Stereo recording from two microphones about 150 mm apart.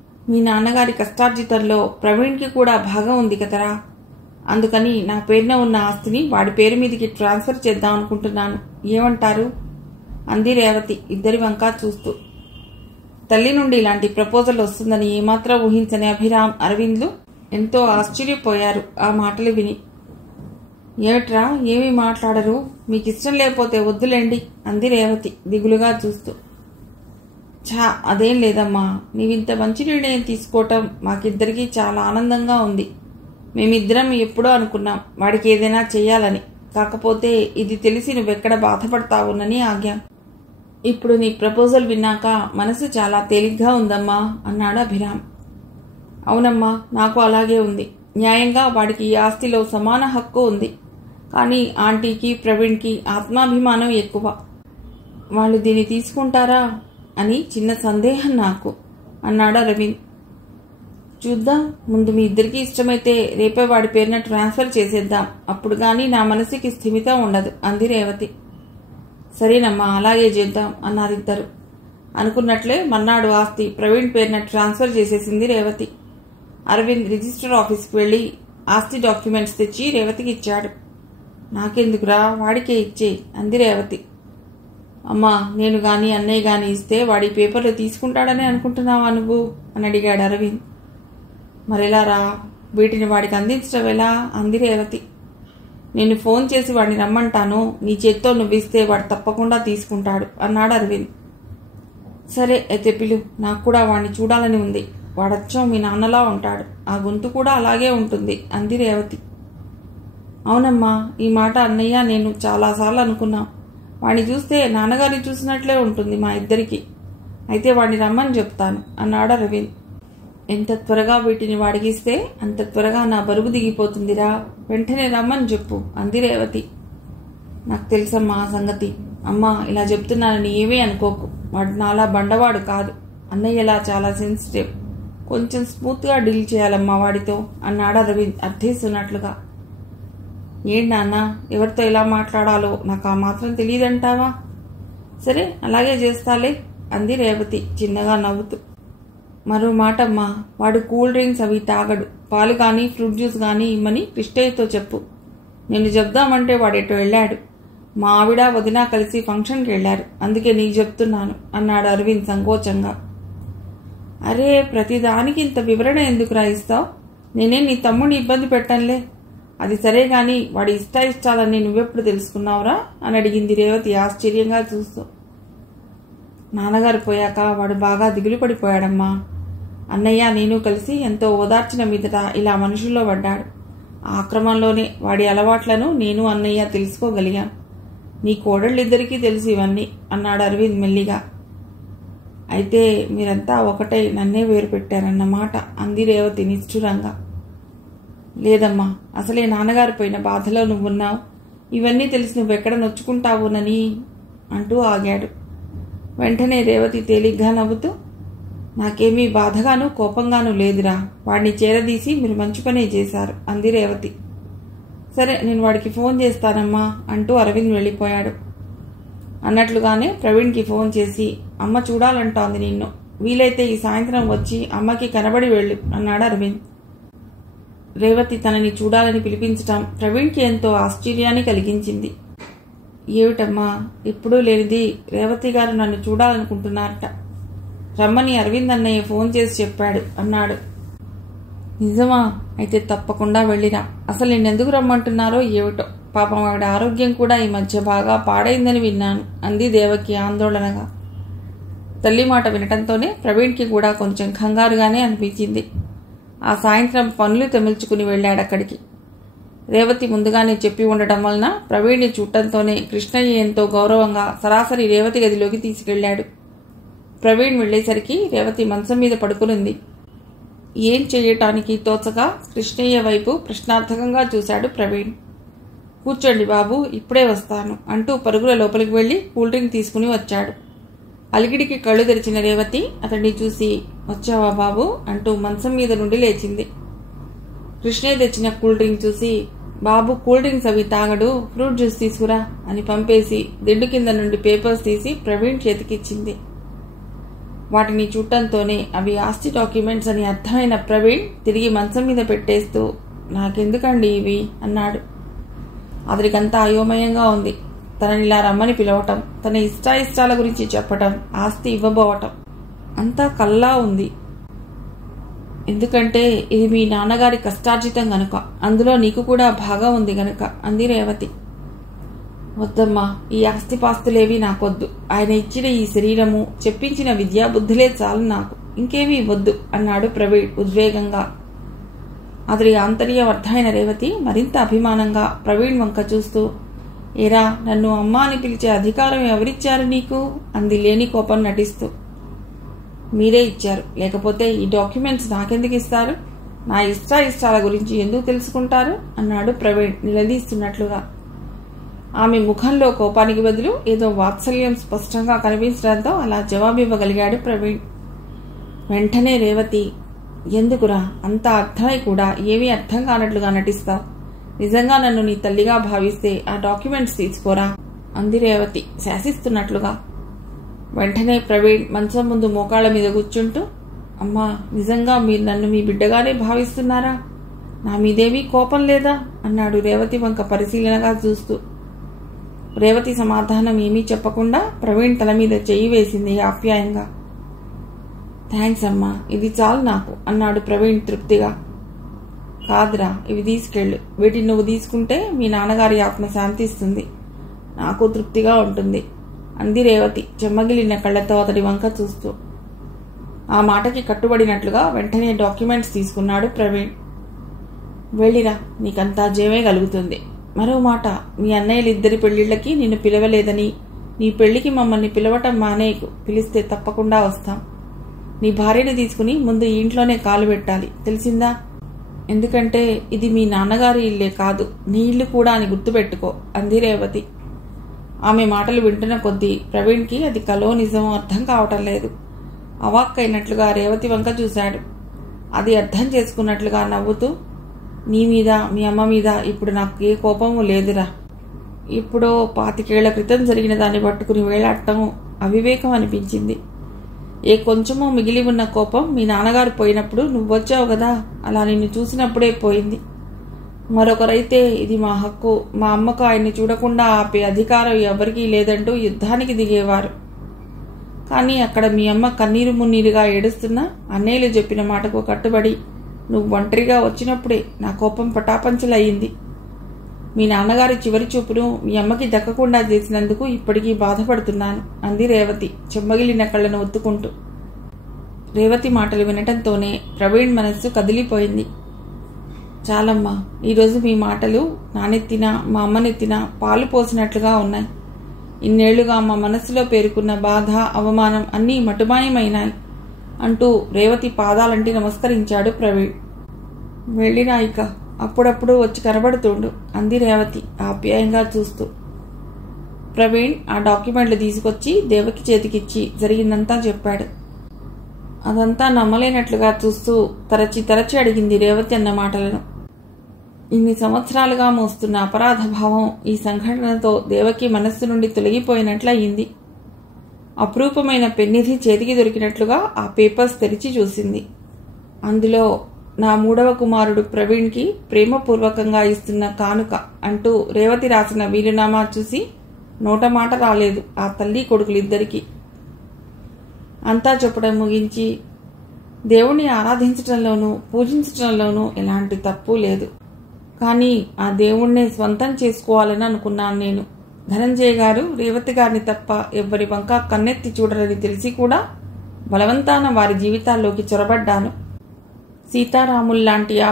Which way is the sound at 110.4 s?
50° left (ahead or behind).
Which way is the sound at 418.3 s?
45° left (ahead or behind).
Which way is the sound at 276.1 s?
45° left (ahead or behind).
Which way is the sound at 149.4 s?
45° left (ahead or behind).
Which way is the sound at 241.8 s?
40° left (ahead or behind).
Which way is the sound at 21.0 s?
50° left (ahead or behind).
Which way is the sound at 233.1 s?
50° left (ahead or behind).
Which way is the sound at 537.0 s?
45° left (ahead or behind).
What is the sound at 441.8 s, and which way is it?
A woman's voice, 45° left (ahead or behind).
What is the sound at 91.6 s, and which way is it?
A woman's voice, 50° left (ahead or behind).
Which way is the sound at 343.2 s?
45° left (ahead or behind).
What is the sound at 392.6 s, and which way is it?
A woman's voice, 45° left (ahead or behind).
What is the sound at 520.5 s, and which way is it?
Speech, 45° left (ahead or behind).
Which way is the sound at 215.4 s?
50° left (ahead or behind).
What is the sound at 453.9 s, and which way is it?
A woman's voice, 40° left (ahead or behind).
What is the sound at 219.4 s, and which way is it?
Speech, 50° left (ahead or behind).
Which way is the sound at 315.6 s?
45° left (ahead or behind).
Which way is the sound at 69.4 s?
50° left (ahead or behind).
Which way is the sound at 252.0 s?
35° left (ahead or behind).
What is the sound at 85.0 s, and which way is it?
A woman's voice, 50° left (ahead or behind).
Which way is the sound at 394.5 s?
45° left (ahead or behind).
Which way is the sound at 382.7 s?
40° left (ahead or behind).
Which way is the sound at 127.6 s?
50° left (ahead or behind).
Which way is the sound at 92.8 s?
50° left (ahead or behind).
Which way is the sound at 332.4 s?
45° left (ahead or behind).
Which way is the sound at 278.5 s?
45° left (ahead or behind).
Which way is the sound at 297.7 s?
45° left (ahead or behind).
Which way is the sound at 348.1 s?
45° left (ahead or behind).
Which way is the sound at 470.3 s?
45° left (ahead or behind).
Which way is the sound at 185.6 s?
50° left (ahead or behind).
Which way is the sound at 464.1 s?
45° left (ahead or behind).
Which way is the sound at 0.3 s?
50° left (ahead or behind).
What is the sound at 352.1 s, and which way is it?
A woman's voice, 45° left (ahead or behind).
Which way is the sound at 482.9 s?
45° left (ahead or behind).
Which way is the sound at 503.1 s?
45° left (ahead or behind).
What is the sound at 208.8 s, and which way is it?
Speech, 50° left (ahead or behind).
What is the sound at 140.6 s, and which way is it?
Speech, 55° left (ahead or behind).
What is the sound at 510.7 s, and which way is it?
Speech, 45° left (ahead or behind).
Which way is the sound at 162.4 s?
50° left (ahead or behind).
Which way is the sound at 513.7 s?
45° left (ahead or behind).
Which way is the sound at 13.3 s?
50° left (ahead or behind).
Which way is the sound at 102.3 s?
50° left (ahead or behind).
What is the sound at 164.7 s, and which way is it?
A woman's voice, 50° left (ahead or behind).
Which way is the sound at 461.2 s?
45° left (ahead or behind).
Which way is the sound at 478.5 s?
45° left (ahead or behind).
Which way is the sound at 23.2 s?
50° left (ahead or behind).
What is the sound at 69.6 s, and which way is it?
A woman's voice, 50° left (ahead or behind).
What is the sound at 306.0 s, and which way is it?
Speech, 45° left (ahead or behind).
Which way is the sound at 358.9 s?
40° left (ahead or behind).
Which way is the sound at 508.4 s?
45° left (ahead or behind).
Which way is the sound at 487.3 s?
45° left (ahead or behind).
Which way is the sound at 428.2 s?
45° left (ahead or behind).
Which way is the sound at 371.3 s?
45° left (ahead or behind).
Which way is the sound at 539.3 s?
45° left (ahead or behind).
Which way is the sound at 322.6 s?
45° left (ahead or behind).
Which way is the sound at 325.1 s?
45° left (ahead or behind).